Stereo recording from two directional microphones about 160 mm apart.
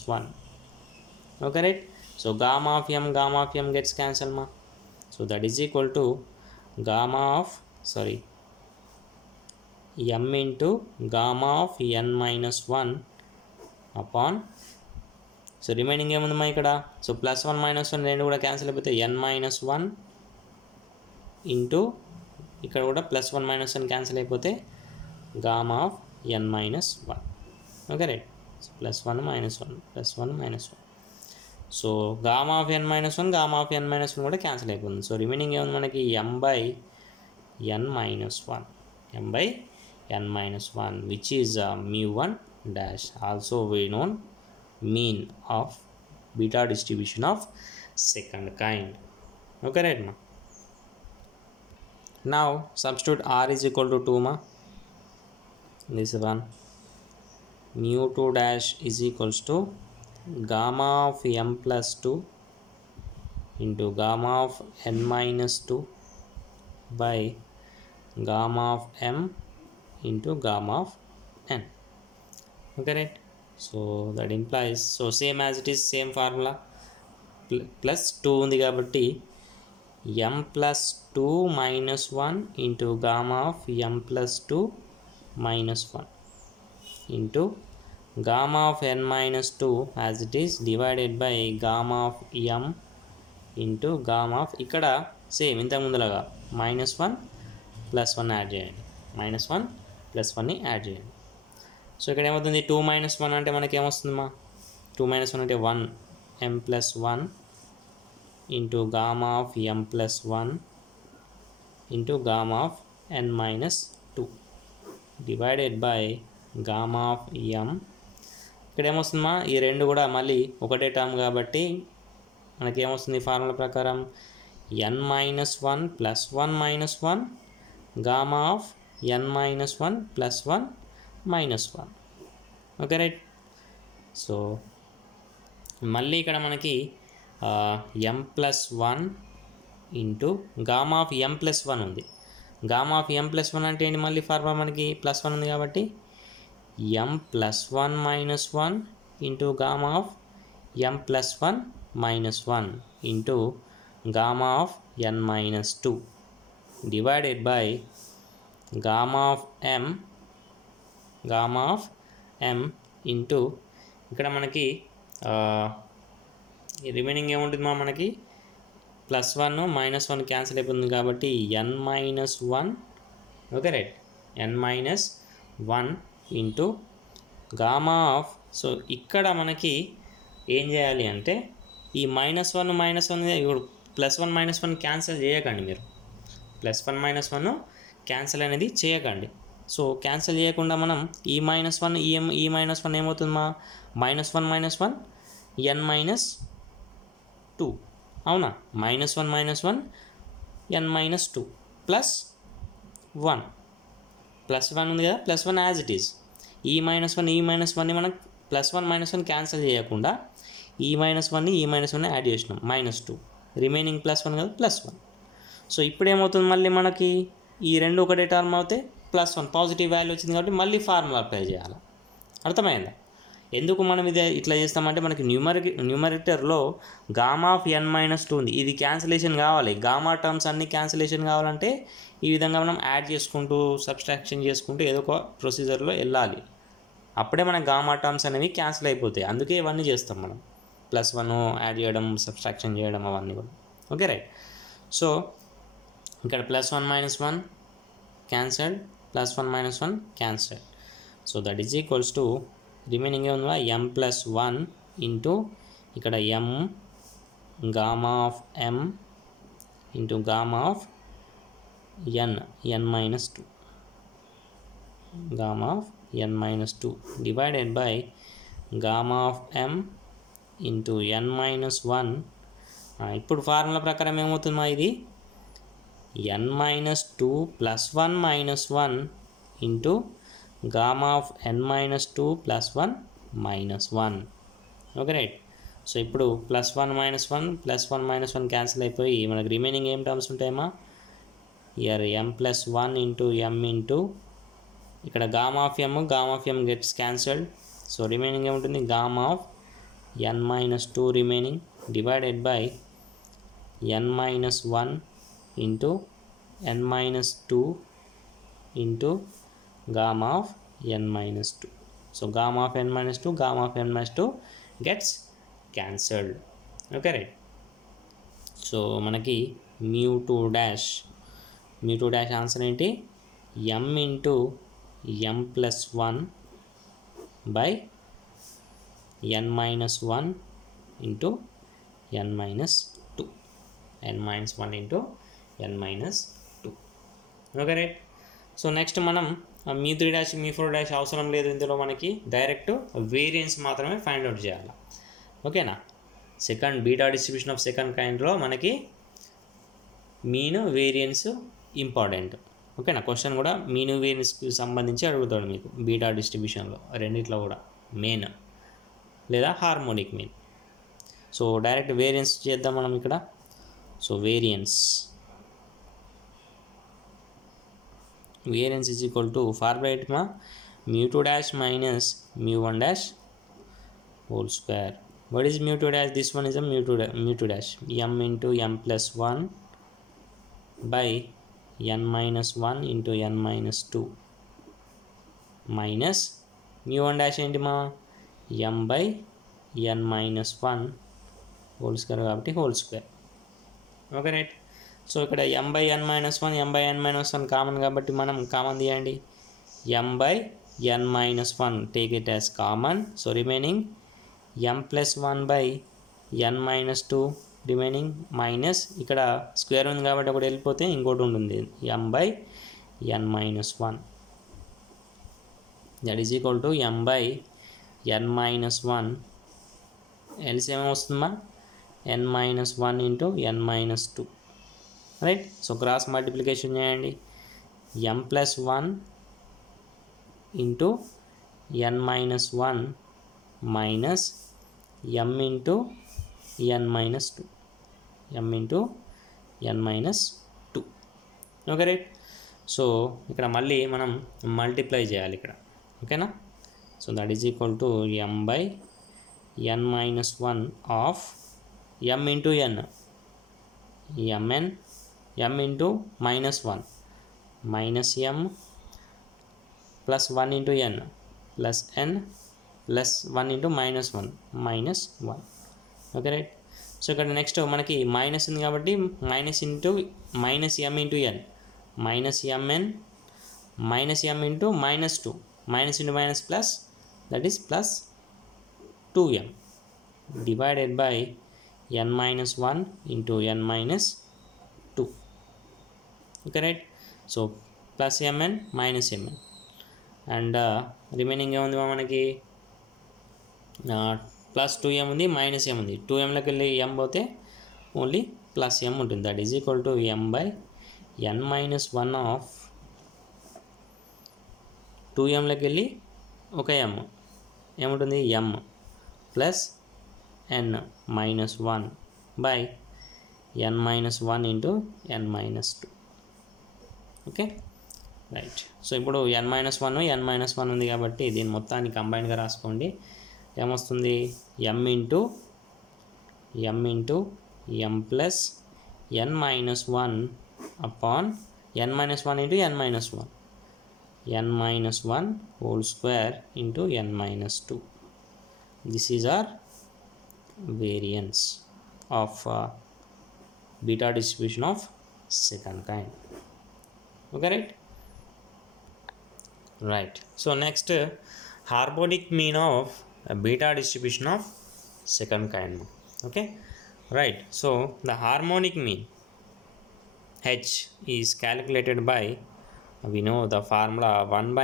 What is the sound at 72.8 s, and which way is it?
Speech, 35° left (ahead or behind).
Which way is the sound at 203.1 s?
25° left (ahead or behind).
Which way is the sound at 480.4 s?
30° left (ahead or behind).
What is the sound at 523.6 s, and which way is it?
Speech, 30° left (ahead or behind).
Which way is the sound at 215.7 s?
20° left (ahead or behind).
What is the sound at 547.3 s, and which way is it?
Speech, 30° left (ahead or behind).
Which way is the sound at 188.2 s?
45° left (ahead or behind).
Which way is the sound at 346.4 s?
45° left (ahead or behind).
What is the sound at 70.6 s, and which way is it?
Speech, 25° left (ahead or behind).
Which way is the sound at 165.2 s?
50° left (ahead or behind).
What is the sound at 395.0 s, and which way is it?
Speech, 35° left (ahead or behind).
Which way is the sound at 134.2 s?
35° left (ahead or behind).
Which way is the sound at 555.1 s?
35° left (ahead or behind).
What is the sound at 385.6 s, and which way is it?
Speech, 30° left (ahead or behind).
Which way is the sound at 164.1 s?
50° left (ahead or behind).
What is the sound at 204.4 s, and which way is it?
Speech, 35° left (ahead or behind).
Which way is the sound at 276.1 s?
35° left (ahead or behind).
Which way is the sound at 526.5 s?
30° left (ahead or behind).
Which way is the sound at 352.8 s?
25° left (ahead or behind).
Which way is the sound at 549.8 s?
35° left (ahead or behind).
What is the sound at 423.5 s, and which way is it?
Speech, 25° left (ahead or behind).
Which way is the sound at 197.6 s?
20° left (ahead or behind).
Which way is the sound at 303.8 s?
30° left (ahead or behind).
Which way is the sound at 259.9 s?
30° left (ahead or behind).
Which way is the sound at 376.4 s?
30° left (ahead or behind).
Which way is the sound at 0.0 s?
30° left (ahead or behind).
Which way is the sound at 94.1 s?
30° left (ahead or behind).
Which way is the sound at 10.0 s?
35° left (ahead or behind).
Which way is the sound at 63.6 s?
25° left (ahead or behind).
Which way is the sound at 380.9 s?
30° left (ahead or behind).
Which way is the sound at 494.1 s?
35° left (ahead or behind).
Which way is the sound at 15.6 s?
30° left (ahead or behind).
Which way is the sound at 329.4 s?
35° left (ahead or behind).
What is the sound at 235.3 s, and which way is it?
Speech, 30° left (ahead or behind).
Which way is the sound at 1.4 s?
30° left (ahead or behind).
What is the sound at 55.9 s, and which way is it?
Speech, 30° left (ahead or behind).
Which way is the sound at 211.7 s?
25° left (ahead or behind).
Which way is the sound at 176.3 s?
30° left (ahead or behind).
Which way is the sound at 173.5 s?
55° left (ahead or behind).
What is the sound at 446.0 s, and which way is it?
Speech, 35° left (ahead or behind).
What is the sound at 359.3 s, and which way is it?
Speech, 45° left (ahead or behind).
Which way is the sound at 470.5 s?
30° left (ahead or behind).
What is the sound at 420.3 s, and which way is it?
Speech, 25° left (ahead or behind).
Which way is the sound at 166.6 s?
50° left (ahead or behind).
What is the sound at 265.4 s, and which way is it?
Speech, 30° left (ahead or behind).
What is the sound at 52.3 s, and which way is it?
Speech, 25° left (ahead or behind).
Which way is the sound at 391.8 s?
25° left (ahead or behind).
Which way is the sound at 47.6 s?
40° left (ahead or behind).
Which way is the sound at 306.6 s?
35° left (ahead or behind).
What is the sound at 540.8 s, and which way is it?
Speech, 25° left (ahead or behind).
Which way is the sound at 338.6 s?
35° left (ahead or behind).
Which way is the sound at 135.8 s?
40° left (ahead or behind).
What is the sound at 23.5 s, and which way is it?
Speech, 30° left (ahead or behind).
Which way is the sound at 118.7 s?
30° left (ahead or behind).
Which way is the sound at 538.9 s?
30° left (ahead or behind).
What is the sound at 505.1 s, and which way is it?
Speech, 30° left (ahead or behind).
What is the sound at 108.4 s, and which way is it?
Speech, 30° left (ahead or behind).